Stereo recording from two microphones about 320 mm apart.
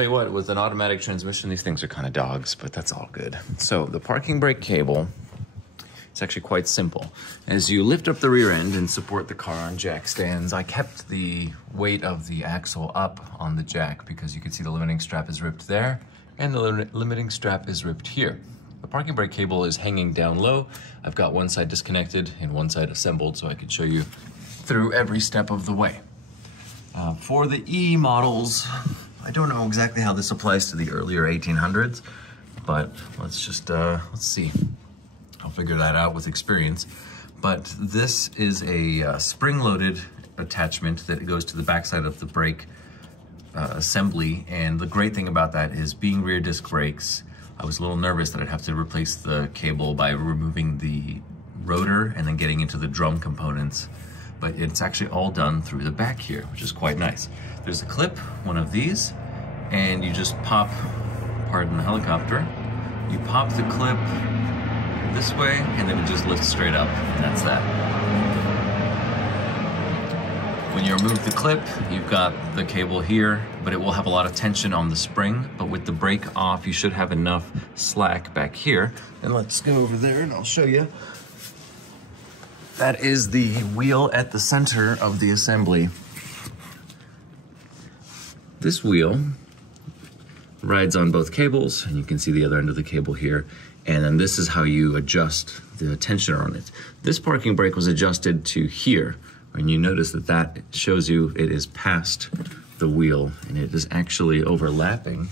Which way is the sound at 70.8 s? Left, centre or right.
Centre.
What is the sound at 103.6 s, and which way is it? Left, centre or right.
Speech, centre.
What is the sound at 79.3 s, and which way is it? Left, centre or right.
Speech, right.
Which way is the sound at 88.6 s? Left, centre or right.
Centre.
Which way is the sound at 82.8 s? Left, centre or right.
Centre.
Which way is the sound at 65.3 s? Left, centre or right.
Centre.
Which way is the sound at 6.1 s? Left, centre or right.
Centre.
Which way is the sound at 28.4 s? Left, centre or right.
Centre.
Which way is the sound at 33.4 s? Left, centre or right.
Centre.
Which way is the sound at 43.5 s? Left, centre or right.
Centre.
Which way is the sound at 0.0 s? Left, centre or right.
Centre.